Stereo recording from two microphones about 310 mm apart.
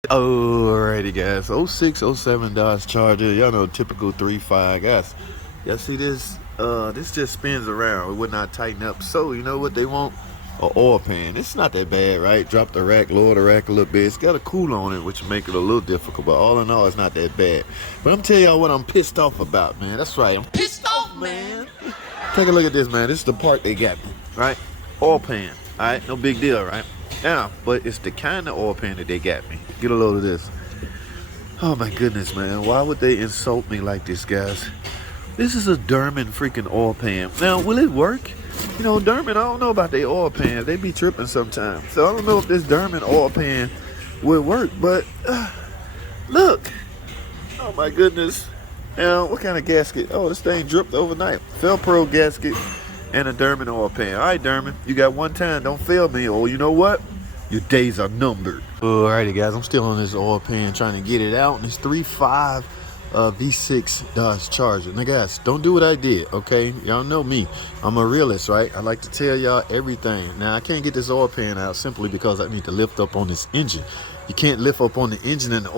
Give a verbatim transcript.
Alrighty guys, oh six oh seven Dodge Charger, y'all know, typical three five guys. Y'all see this? Uh, this just spins around. It would not tighten up. So you know what they want? An oil pan. It's not that bad, right? Drop the rack, lower the rack a little bit. It's got a cool on it, which make it a little difficult. But all in all, it's not that bad. But I'm telling y'all what I'm pissed off about, man. That's right, I'm pissed off, man. Take a look at this, man. This is the part they got me, right? Oil pan. All right, no big deal, right? Now, but it's the kind of oil pan that they got me. Get a load of this. Oh my goodness, man. Why would they insult me like this, guys? This is a Derman freaking oil pan. Now, will it work? You know, Derman, I don't know about their oil pan. They be tripping sometimes. So I don't know if this Derman oil pan would work. But uh, look. Oh my goodness. Now, what kind of gasket? Oh, this thing dripped overnight. Felpro gasket and a Derman oil pan. All right, Derman, you got one time. Don't fail me. Oh, you know what? Your days are numbered. Alrighty, guys. I'm still on this oil pan trying to get it out. And it's three five uh, V six Dodge Charger. Now, guys, don't do what I did, okay? Y'all know me. I'm a realist, right? I like to tell y'all everything. Now, I can't get this oil pan out simply because I need to lift up on this engine. You can't lift up on the engine and the oil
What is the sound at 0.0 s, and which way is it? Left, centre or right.
Speech, centre.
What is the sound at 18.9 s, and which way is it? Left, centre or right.
Speech, left.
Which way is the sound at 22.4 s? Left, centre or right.
Centre.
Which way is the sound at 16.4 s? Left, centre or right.
Left.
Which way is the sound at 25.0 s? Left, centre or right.
Centre.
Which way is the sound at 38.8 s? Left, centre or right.
Centre.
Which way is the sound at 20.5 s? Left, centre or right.
Centre.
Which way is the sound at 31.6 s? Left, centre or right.
Centre.